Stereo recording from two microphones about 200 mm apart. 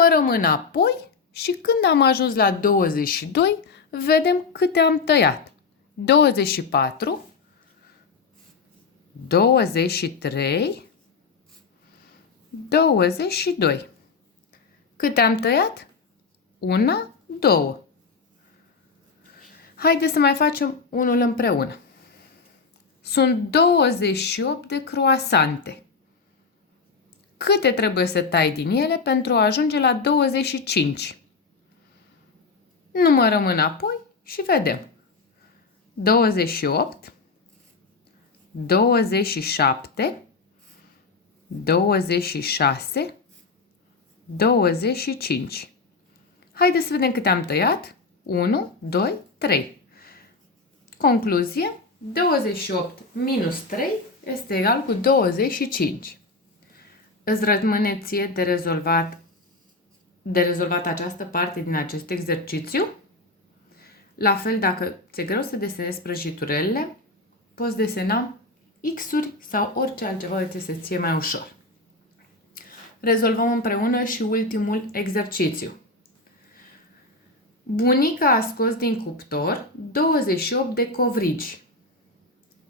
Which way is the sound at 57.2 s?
45° left (ahead or behind).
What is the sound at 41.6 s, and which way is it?
Speech, 50° left (ahead or behind).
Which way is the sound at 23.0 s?
55° left (ahead or behind).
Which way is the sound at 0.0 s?
45° left (ahead or behind).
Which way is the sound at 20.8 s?
45° left (ahead or behind).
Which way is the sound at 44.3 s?
50° left (ahead or behind).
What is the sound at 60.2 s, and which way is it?
Speech, 45° left (ahead or behind).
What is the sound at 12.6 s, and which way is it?
Speech, 55° left (ahead or behind).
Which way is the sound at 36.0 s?
50° left (ahead or behind).